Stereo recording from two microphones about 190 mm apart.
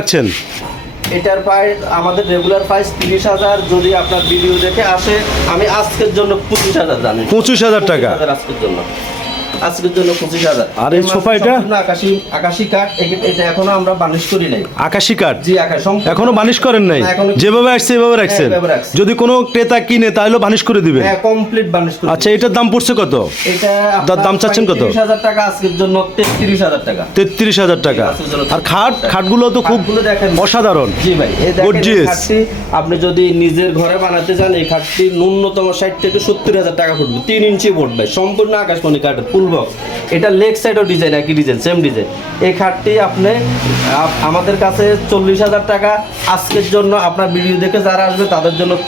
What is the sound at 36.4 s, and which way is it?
A man's voice, 45° left (ahead or behind).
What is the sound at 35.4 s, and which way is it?
Speech, 35° left (ahead or behind).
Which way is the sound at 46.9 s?
10° left (ahead or behind).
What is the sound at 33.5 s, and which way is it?
A man's voice, 45° left (ahead or behind).